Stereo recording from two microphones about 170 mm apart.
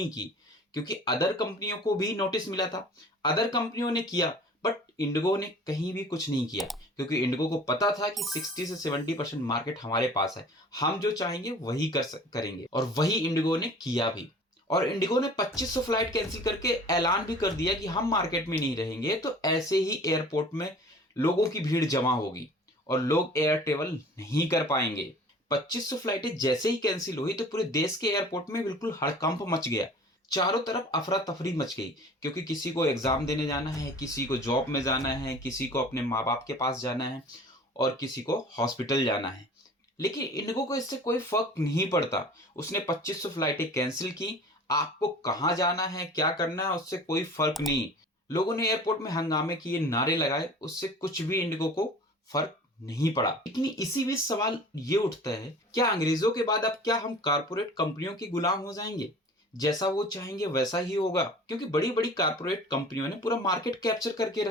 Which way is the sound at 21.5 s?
20° left (ahead or behind).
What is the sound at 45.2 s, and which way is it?
Speech, 20° left (ahead or behind).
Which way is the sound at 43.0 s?
20° left (ahead or behind).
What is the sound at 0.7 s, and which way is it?
Speech, 25° left (ahead or behind).